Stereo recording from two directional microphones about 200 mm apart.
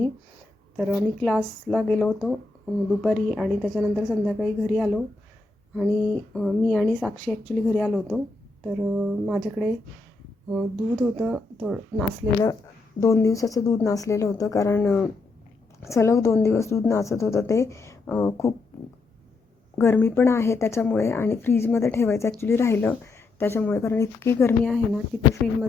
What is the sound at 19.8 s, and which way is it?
A woman's voice, 10° left (ahead or behind).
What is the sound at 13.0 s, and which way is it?
A woman's voice, 15° left (ahead or behind).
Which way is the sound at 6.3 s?
Centre (ahead or behind).